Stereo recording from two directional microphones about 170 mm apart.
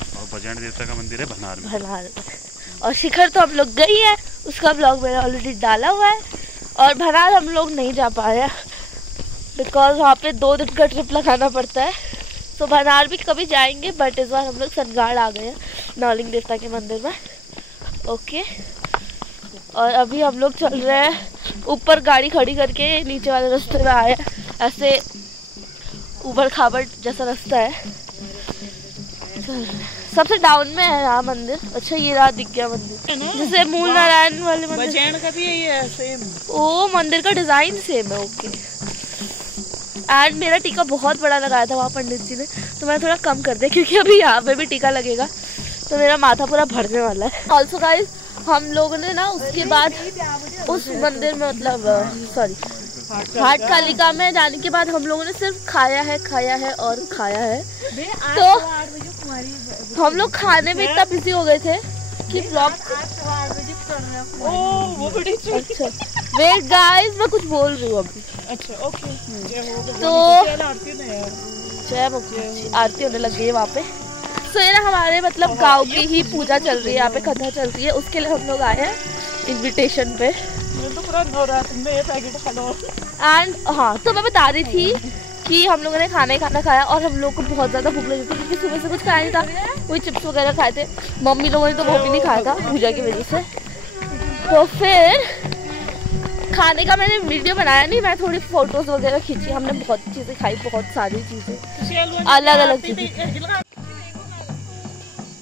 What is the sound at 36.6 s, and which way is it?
Speech, centre (ahead or behind).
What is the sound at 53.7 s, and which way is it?
Speech, 25° left (ahead or behind).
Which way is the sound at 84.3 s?
15° left (ahead or behind).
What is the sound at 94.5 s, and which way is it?
A woman's voice, 10° left (ahead or behind).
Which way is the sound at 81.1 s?
35° left (ahead or behind).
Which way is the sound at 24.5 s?
5° right (ahead or behind).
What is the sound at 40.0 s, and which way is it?
Speech, 5° left (ahead or behind).